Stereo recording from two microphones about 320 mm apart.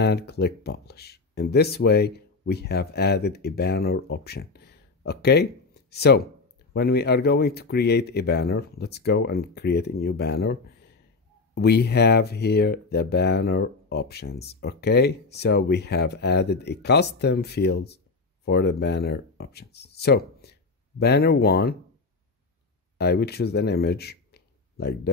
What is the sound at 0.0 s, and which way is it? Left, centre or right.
Speech, left.